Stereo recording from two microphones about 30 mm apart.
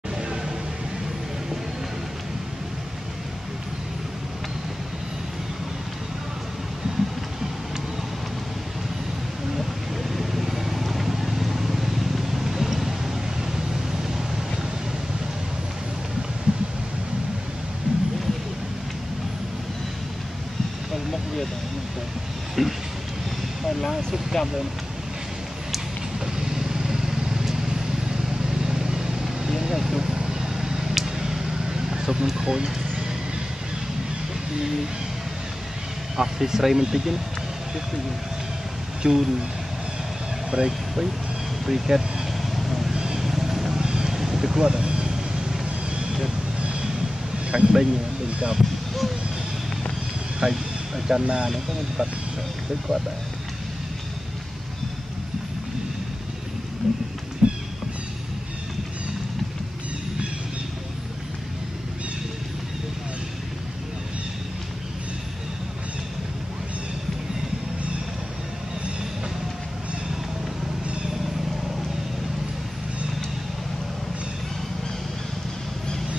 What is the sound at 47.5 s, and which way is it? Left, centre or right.
Speech, right.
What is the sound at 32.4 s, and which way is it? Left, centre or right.
Speech, right.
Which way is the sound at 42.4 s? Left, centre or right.
Centre.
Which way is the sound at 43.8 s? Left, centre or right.
Right.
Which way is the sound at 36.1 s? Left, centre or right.
Centre.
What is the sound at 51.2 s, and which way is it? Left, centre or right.
Speech, right.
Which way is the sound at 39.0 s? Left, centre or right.
Right.